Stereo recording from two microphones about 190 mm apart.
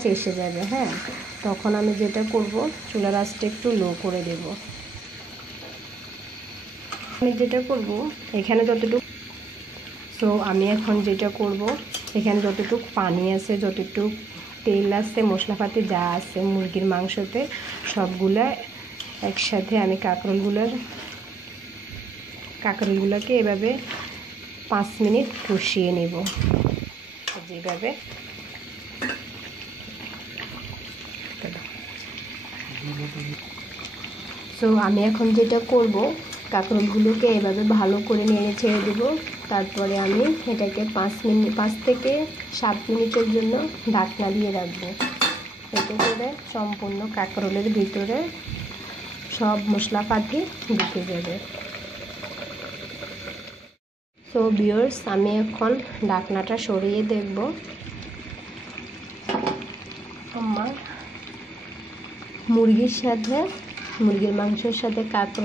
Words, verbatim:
এসে যাবে। হ্যাঁ, তখন আমি যেটা করব, চুলার আঁচটা একটু লো করে দেব। আমি যেটা করব এখানে যতটুকু সো আমি এখন যেটা করব এখানে যতটুকু পানি আছে, যতটুকু তেল আছে, মশলাপাতি যা আছে মুরগির মাংসতে সবগুলা একসাথে আমি কাঁকরোলগুলোর কাঁকরোলগুলোকে এভাবে পাঁচ মিনিট কষিয়ে নেব। যেভাবে সো আমি এখন যেটা করব কাঁকরোলগুলোকে এভাবে ভালো করে নেড়ে ছেড়ে দেবো। তারপরে আমি এটাকে পাঁচ মিনিট পাঁচ থেকে সাত মিনিটের জন্য ঢাকনা দিয়ে রাখবো। এতে করে সম্পূর্ণ কাঁকরোলের ভিতরে সব মশলাপাতি ঢুকে যাবে। সো ভিউয়ার্স, আমি এখন ঢাকনাটা সরিয়ে দেখব আমার মুরগির সাথে মুরগির মাংসের সাথে কাঁকরোল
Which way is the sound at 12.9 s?
15° right (ahead or behind).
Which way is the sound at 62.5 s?
15° left (ahead or behind).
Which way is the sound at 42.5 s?
20° left (ahead or behind).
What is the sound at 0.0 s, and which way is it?
Speech, 10° right (ahead or behind).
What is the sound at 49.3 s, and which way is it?
Speech, 10° left (ahead or behind).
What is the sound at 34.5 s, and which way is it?
Speech, 5° left (ahead or behind).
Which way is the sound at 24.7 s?
15° right (ahead or behind).